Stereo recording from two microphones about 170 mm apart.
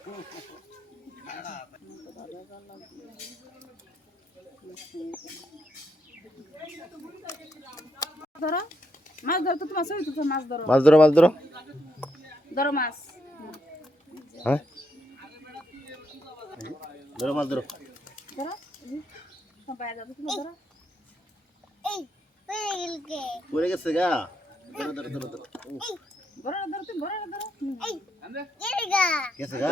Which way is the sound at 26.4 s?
45° left (ahead or behind).